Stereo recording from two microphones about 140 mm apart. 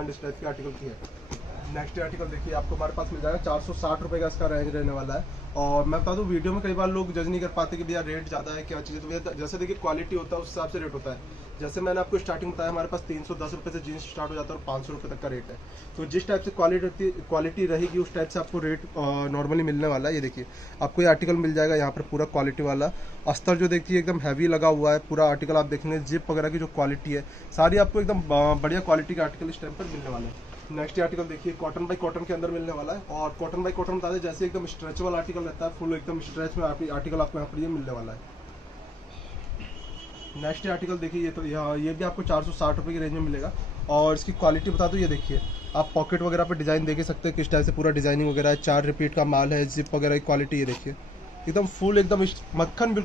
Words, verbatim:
इस टाइप की आर्टिकल की है। नेक्स्ट आर्टिकल देखिए आपको हमारे पास मिल जाएगा चार सौ साठ रुपये का इसका रेंज रहने वाला है। और मैं बता दूं वीडियो में कई बार लोग जज नहीं कर पाते कि भैया रेट ज़्यादा है क्या चीज़ है, तो भैया जैसे देखिए क्वालिटी होता है उस हिसाब से रेट होता है। जैसे मैंने आपको स्टार्टिंग बताया हमारे पास तीन सौ दस रुपये से जीन्स स्टार्ट हो जाता है और पाँच सौ रुपये तक का रेट है। तो जिस टाइप से क्वालिटी क्वालिटी रहेगी उस टाइप से आपको रेट नॉर्मली मिलने वाला है। ये देखिए आपको ये आर्टिकल मिल जाएगा यहाँ पर पूरा क्वालिटी वाला अस्तर जो देखिए एकदम हैवी लगा हुआ है। पूरा आर्टिकल आप देखेंगे जिप वगैरह की जो क्वालिटी है सारी आपको एकदम बढ़िया क्वालिटी के आर्टिकल इस टाइम पर मिलने वाले हैं। नेक्स्ट आर्टिकल देखिए कॉटन बाई कॉटन के अंदर मिलने वाला है। और कॉटन बाई कॉटन बता दें जैसे एकदम स्ट्रेचेबल आर्टिकल रहता है, फुल एकदम स्ट्रेच में आर्टिकल आपको यहाँ पर ये मिलने वाला है। नेक्स्ट आर्टिकल देखिए ये तो ये भी आपको चार सौ साठ रुपये की रेंज में मिलेगा। और इसकी क्वालिटी बता दूँ ये देखिए आप पॉकेट वगैरह पे डिज़ाइन देख सकते हैं किस टाइप से पूरा डिजाइनिंग वगैरह है। चार रिपीट का माल है, जिप वगैरह की क्वालिटी ये देखिए एकदम फुल एकदम मक्खन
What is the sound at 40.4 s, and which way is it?
A man's voice, 10° left (ahead or behind).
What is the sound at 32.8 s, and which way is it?
A man's voice, 20° left (ahead or behind).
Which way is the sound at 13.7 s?
15° left (ahead or behind).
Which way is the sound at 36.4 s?
5° left (ahead or behind).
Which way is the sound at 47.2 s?
55° left (ahead or behind).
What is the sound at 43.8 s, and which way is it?
A man's voice, 30° left (ahead or behind).